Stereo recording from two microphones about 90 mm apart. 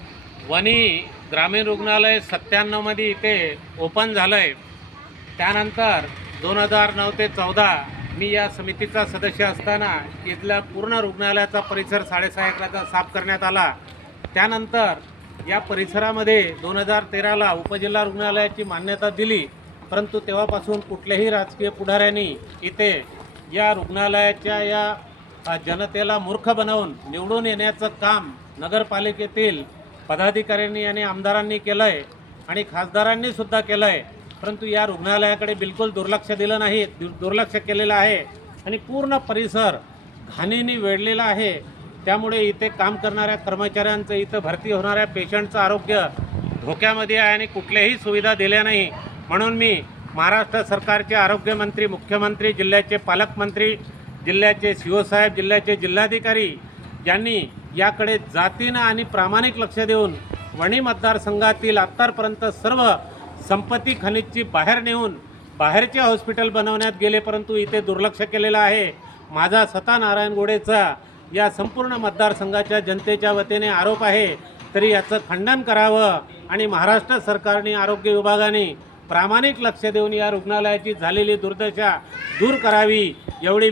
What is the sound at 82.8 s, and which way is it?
A man's voice, 35° left (ahead or behind).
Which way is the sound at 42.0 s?
50° left (ahead or behind).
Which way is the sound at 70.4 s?
25° left (ahead or behind).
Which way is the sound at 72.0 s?
30° left (ahead or behind).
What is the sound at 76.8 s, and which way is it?
A man's voice, 50° left (ahead or behind).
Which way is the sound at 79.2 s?
45° left (ahead or behind).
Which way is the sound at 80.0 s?
35° left (ahead or behind).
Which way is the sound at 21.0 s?
40° left (ahead or behind).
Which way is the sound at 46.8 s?
10° left (ahead or behind).